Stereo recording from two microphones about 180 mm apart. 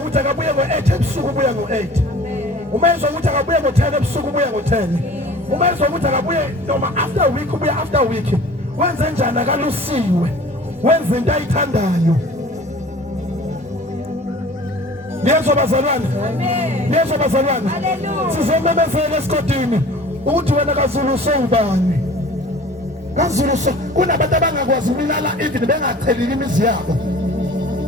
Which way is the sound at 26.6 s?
55° right (ahead or behind).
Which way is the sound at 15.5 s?
35° right (ahead or behind).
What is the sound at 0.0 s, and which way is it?
Music, 35° right (ahead or behind).